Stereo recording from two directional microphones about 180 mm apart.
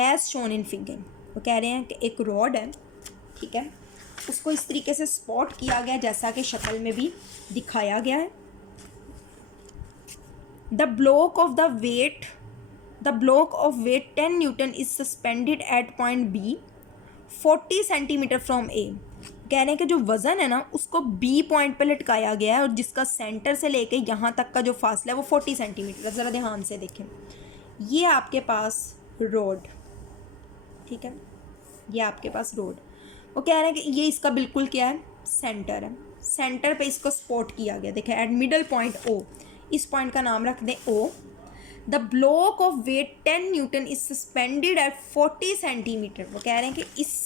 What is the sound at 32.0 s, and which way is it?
A woman's voice, 30° left (ahead or behind).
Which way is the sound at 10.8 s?
40° left (ahead or behind).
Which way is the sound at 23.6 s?
40° left (ahead or behind).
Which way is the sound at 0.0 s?
40° left (ahead or behind).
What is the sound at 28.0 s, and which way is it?
A woman's voice, 30° left (ahead or behind).